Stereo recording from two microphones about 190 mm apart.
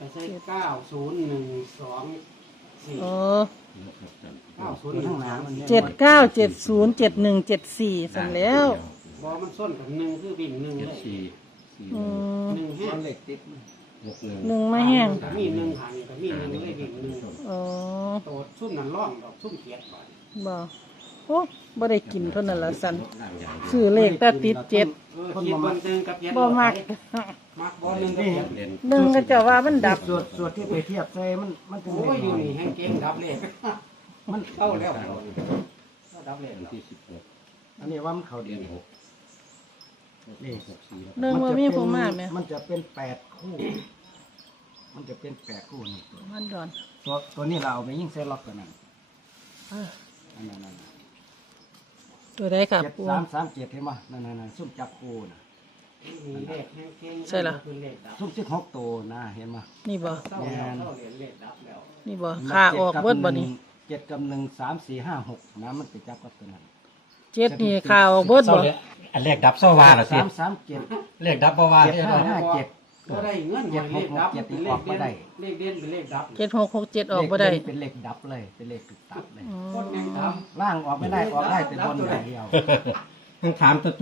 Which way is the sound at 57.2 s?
Centre (ahead or behind).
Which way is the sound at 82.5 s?
45° left (ahead or behind).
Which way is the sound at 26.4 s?
10° left (ahead or behind).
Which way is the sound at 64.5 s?
5° left (ahead or behind).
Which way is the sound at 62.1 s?
5° left (ahead or behind).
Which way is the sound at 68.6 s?
45° left (ahead or behind).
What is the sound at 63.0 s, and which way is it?
Speech, centre (ahead or behind).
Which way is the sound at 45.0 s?
Centre (ahead or behind).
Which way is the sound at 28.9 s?
10° left (ahead or behind).